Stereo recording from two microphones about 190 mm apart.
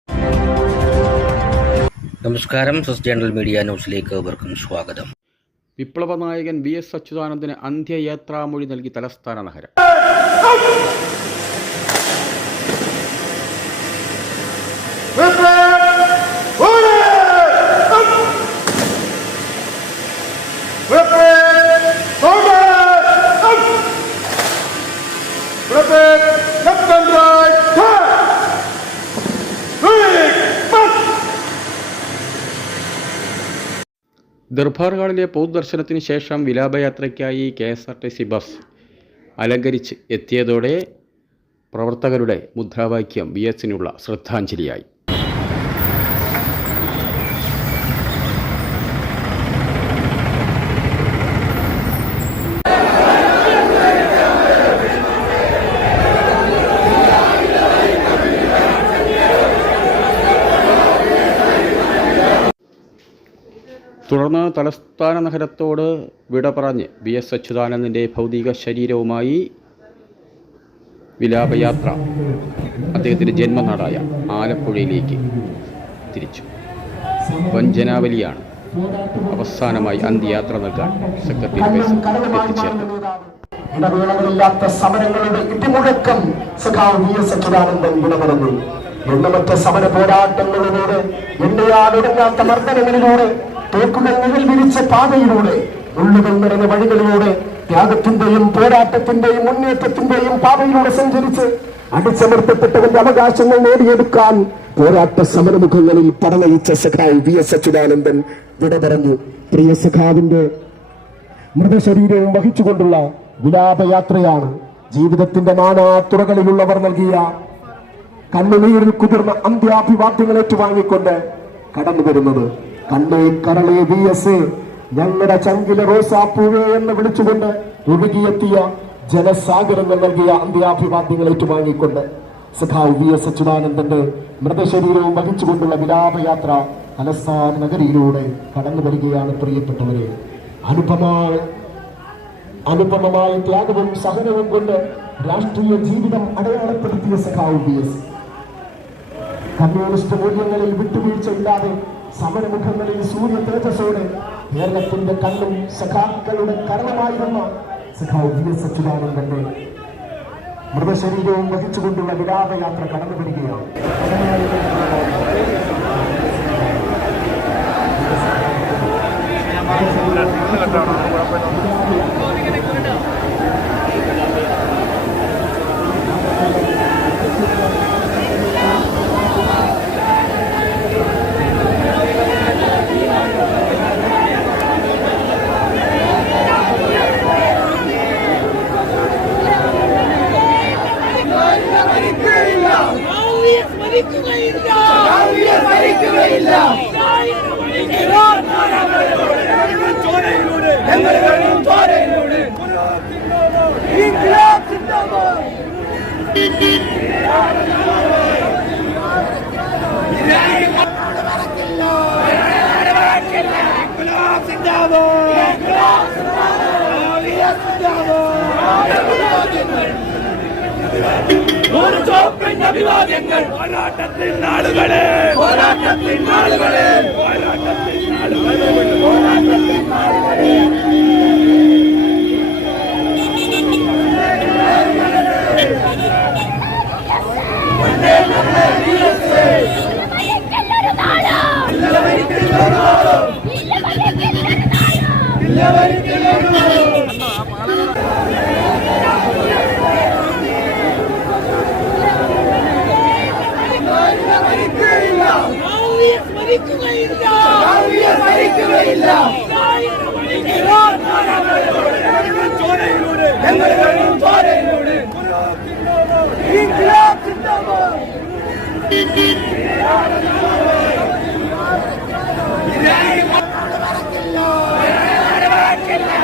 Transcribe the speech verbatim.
നമസ്കാരം, സസ് journal media ന്യൂസിലേക്ക് ഏവർക്കും സ്വാഗതം. വിപ്ലവ നായകൻ വി എസ് അച്യുതാനന്ദന് അന്ത്യയാത്രാമൊഴി നൽകി തലസ്ഥാന നഗരം. ദർബാർ ഹാളിലെ പൊതുദർശനത്തിന് ശേഷം വിലാപയാത്രയ്ക്കായി K S R T C bus അലങ്കരിച്ച് എത്തിയതോടെ പ്രവർത്തകരുടെ മുദ്രാവാക്യം വി എസിനുള്ള ശ്രദ്ധാഞ്ജലിയായി. തുടർന്ന് തലസ്ഥാന നഗരത്തോട് വിട പറഞ്ഞ് വി എസ് അച്യുതാനന്ദൻ്റെ ഭൗതിക ശരീരവുമായി വിലാപയാത്ര അദ്ദേഹത്തിൻ്റെ ജന്മനാടായ ആലപ്പുഴയിലേക്ക് തിരിച്ചു. വൻ ജനാവലിയാണ് അവസാനമായി അന്ത്യയാത്ര നൽകാൻ സെക്രട്ടേറിയറ്റ് എത്തിച്ചേർന്നത്. ഇടവേളകളില്ലാത്ത സമരങ്ങളുടെ ഇടിമുഴക്കം സഖാവ് വി എസ് അച്യുതാനന്ദൻ വിടപറഞ്ഞു. എണ്ണമറ്റ സമര പോരാട്ടങ്ങളിലൂടെ എണ്ണയാലൊടുങ്ങാത്ത മർദ്ദനങ്ങളിലൂടെ തോക്കുകൾ നിഴൽ വിരിച്ച പാതയിലൂടെ ഉള്ളുകൾ നിറഞ്ഞ വഴികളിലൂടെ ത്യാഗത്തിന്റെയും പോരാട്ടത്തിന്റെയും മുന്നേറ്റത്തിന്റെയും പാതയിലൂടെ സഞ്ചരിച്ച് അടിച്ചമർത്തപ്പെട്ടവന്റെ അവകാശങ്ങൾ നേടിയെടുക്കാൻ പോരാട്ട സമരമുഖങ്ങളിൽ പടനയിച്ച സഖാവ് വി എസ് അച്യുതാനന്ദൻ വിട പറഞ്ഞു. പ്രിയ സഖാവിന്റെ മൃതശരീരവും വഹിച്ചുകൊണ്ടുള്ള വിലാപയാത്രയാണ് ജീവിതത്തിന്റെ നാനാതുറകളിലുള്ളവർ നൽകിയ കണ്ണുനീരിൽ കുതിർന്ന അന്ത്യാഭിവാദ്യങ്ങൾ ഏറ്റുവാങ്ങിക്കൊണ്ട് കടന്നു വരുന്നത്. കണ്ണേ കരളെ വി എസ്, ഞങ്ങളുടെ ചങ്കിലെ റോസാപ്പൂവേ എന്ന് വിളിച്ചുകൊണ്ട് ഒഴുകിയെത്തിയ ജനസാഗരങ്ങൾ നൽകിയ അന്ത്യാഭിവാദ്യങ്ങൾ ഏറ്റുവാങ്ങിക്കൊണ്ട് സഖാവ് വി എസ് അച്യുതാനന്ദന്റെ മൃതശരീരവും വഹിച്ചുകൊണ്ടുള്ള വിലാപയാത്ര തലസ്ഥാന നഗരിയിലൂടെ കടന്നു വരികയാണ്. പ്രിയപ്പെട്ടവരെ, അനുപമായ അനുപമമായ ത്യാഗവും സഹനവും കൊണ്ട് രാഷ്ട്രീയ ജീവിതം അടയാളപ്പെടുത്തിയ സഖാവ് വി എസ് കമ്മ്യൂണിസ്റ്റ് മൂല്യങ്ങളിൽ വിട്ടുവീഴ്ചയില്ലാതെ സമരമുഖങ്ങളിൽ സൂര്യ തേജസ്സോടെ കേരളത്തിന്റെ കണ്ണും സഖാക്കളുടെ കരണമായിരുന്ന സഖാവ് വി എസ് അച്യുതാനന്ദന്റെ മൃതശരീരവും വഹിച്ചുകൊണ്ടുള്ള വിലാപയാത്ര കടന്നു വരികയാണ്. അഭിവാദ്യങ്ങൾ പോരാട്ടത്തിൻ നാളുകളെ പോരാട്ടത്തിൻ നാളുകളെ പോരാട്ടത്തിൻ നാളുകളെ പോരാട്ടത്തിൻ നാളുകളെ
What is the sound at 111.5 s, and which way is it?
A man's voice, 55° right (ahead or behind).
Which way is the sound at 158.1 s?
10° right (ahead or behind).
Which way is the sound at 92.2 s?
Centre (ahead or behind).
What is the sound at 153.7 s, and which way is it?
Speech, 20° right (ahead or behind).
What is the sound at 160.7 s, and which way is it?
Speech, 15° right (ahead or behind).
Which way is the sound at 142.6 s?
30° right (ahead or behind).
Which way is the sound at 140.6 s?
30° right (ahead or behind).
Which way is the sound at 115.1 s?
20° right (ahead or behind).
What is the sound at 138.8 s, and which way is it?
Speech, 25° right (ahead or behind).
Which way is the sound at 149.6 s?
15° right (ahead or behind).